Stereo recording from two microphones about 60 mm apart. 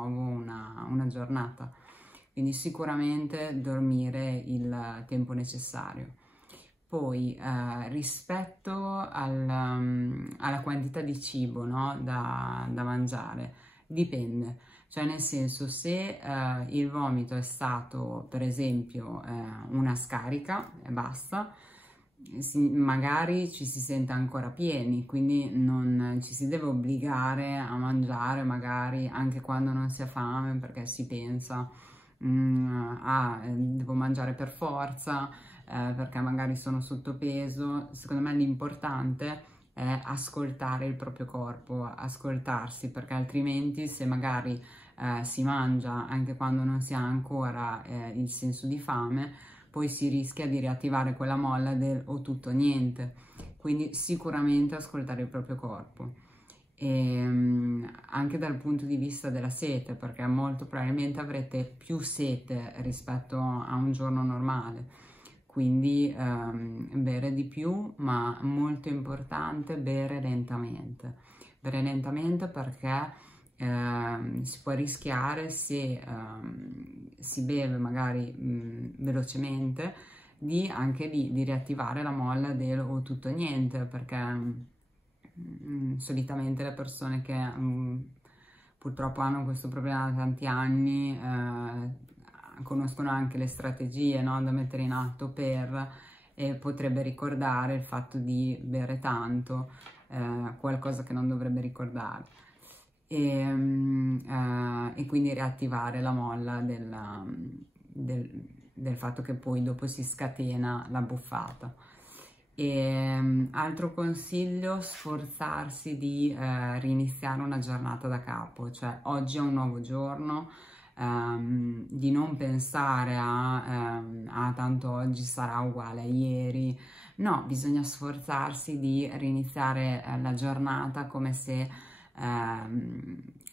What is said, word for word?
una, una giornata, quindi sicuramente dormire il tempo necessario. Poi eh, rispetto al, um, alla quantità di cibo, no, da, da mangiare, dipende, cioè nel senso, se eh, il vomito è stato per esempio eh, una scarica e basta, si, magari ci si sente ancora pieni, quindi non ci si deve obbligare a mangiare magari anche quando non si ha fame, perché si pensa mm, ah, devo mangiare per forza, Eh, perché magari sono sottopeso. Secondo me l'importante è ascoltare il proprio corpo, ascoltarsi, perché altrimenti se magari eh, si mangia anche quando non si ha ancora eh, il senso di fame, poi si rischia di riattivare quella molla del o tutto o niente. Quindi sicuramente ascoltare il proprio corpo. E, um, anche dal punto di vista della sete, perché molto probabilmente avrete più sete rispetto a un giorno normale, quindi um, bere di più, ma molto importante bere lentamente, bere lentamente perché eh, si può rischiare, se um, si beve magari mh, velocemente, di anche di, di riattivare la molla del o tutto o niente, perché mh, solitamente le persone che mh, purtroppo hanno questo problema da tanti anni eh, conoscono anche le strategie, no, da mettere in atto per, e potrebbe ricordare il fatto di bere tanto, eh, qualcosa che non dovrebbe ricordare, e, um, uh, e quindi riattivare la molla del, del, del fatto che poi dopo si scatena la buffata. E, um, altro consiglio, sforzarsi di uh, riniziare una giornata da capo, cioè oggi è un nuovo giorno. Um, di non pensare a, um, a tanto oggi sarà uguale a ieri, no, bisogna sforzarsi di riniziare uh, la giornata come se um,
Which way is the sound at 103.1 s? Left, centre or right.
Right.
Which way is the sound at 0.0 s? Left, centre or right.
Centre.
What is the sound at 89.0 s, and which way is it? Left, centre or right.
Speech, right.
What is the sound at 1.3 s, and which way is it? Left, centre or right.
Speech, right.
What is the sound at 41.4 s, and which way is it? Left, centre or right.
Speech, centre.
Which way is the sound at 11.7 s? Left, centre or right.
Right.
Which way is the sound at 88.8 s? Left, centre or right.
Right.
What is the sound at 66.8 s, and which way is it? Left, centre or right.
Speech, right.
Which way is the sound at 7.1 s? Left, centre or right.
Right.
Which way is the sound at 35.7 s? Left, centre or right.
Right.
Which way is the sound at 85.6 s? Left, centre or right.
Right.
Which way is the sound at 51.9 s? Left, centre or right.
Centre.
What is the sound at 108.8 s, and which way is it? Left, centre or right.
Speech, right.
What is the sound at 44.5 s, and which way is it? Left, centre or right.
Speech, right.